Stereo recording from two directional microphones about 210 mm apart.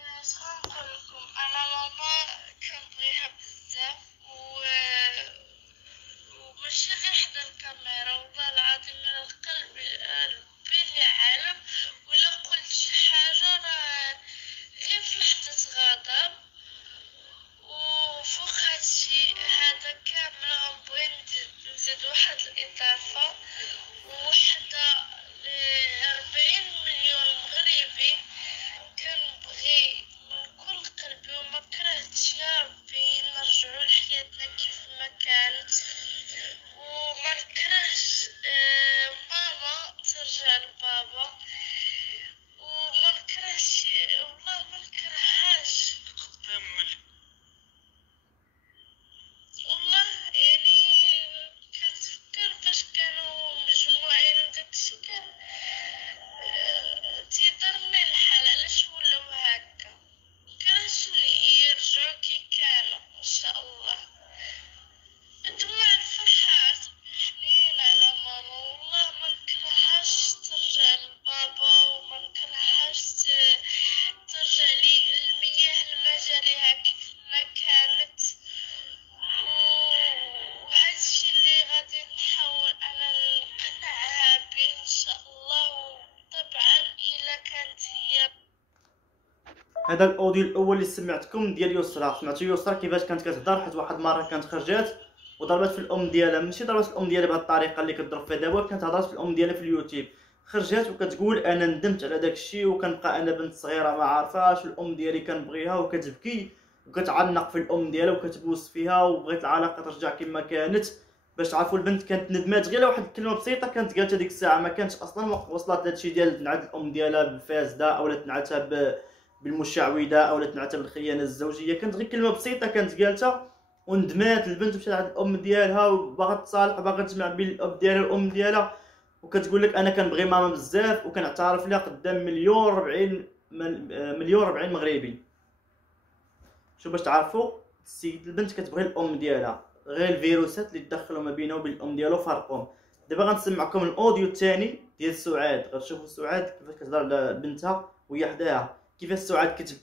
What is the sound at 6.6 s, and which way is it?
Synthetic singing, 40° left (ahead or behind).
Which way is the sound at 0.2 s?
35° left (ahead or behind).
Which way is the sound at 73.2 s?
40° left (ahead or behind).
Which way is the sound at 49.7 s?
40° left (ahead or behind).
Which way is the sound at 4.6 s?
40° left (ahead or behind).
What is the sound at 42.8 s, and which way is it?
Synthetic singing, 40° left (ahead or behind).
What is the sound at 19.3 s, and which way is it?
Synthetic singing, 40° left (ahead or behind).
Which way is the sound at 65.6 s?
40° left (ahead or behind).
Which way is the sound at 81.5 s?
40° left (ahead or behind).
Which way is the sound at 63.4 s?
40° left (ahead or behind).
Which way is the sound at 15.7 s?
40° left (ahead or behind).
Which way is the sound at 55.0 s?
40° left (ahead or behind).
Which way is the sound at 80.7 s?
40° left (ahead or behind).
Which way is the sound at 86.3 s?
40° left (ahead or behind).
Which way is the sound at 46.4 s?
40° left (ahead or behind).